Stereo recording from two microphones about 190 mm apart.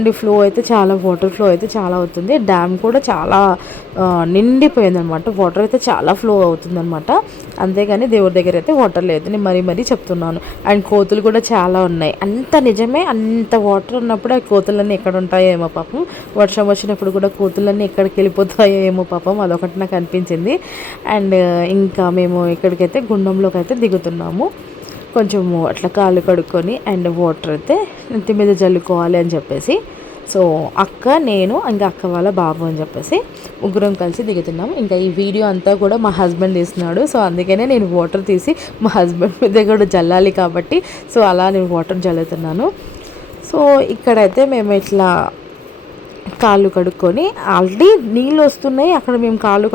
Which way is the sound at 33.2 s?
10° left (ahead or behind).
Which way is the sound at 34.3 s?
20° left (ahead or behind).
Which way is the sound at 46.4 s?
15° left (ahead or behind).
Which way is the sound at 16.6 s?
10° left (ahead or behind).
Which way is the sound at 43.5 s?
10° left (ahead or behind).